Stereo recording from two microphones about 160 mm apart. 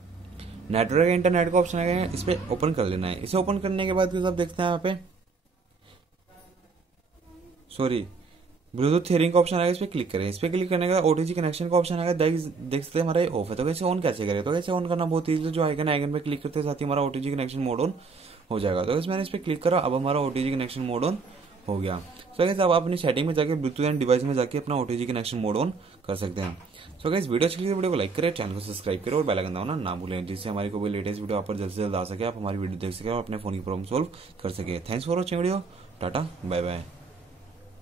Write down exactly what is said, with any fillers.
Network internet का option आएगा, इस पर ओपन कर लेना है। इसे ओपन करने के बाद आप देखते हैं यहाँ पे सॉरी ब्लूटूथ थियरिंग का ऑप्शन आएगा, इस पर क्लिक करें। इस पर क्लिक करने के बाद ओटीजी कनेक्शन का ऑप्शन आएगा, देख सकते हैं हमारा ऑफ है। तो कैसे ऑन कैसे करें, तो कैसे ऑन करना बहुत ईजी, जो आइकन आइकन पे क्लिक करते साथ ही हमारा ओटीजी कनेक्शन मोड ऑन हो जाएगा। तो मैंने इस पर क्लिक करा, अब हमारा ओटीजी कनेक्शन मोड ऑन हो गया। सो गाइस अब आप अपनी सेटिंग में जाके ब्लूटूथ एंड डिवाइस में जाके अपना ओटीजी कनेक्शन मोड ऑन कर सकते हैं। सो गाइस वीडियो अच्छी लगी वीडियो को लाइक करें, चैनल को सब्सक्राइब करें और बेल आइकन दबाना ना भूलें, जिससे हमारी कोई लेटेस्ट वीडियो आप पर जल्द से जल्द आ सके, आप हमारी वीडियो देख सके और अपने फोन की प्रॉब्लम सॉल्व कर सके। Thanks for watching video, tata bye bye.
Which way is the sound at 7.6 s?
35° right (ahead or behind).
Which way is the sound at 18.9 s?
35° right (ahead or behind).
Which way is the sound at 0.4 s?
40° right (ahead or behind).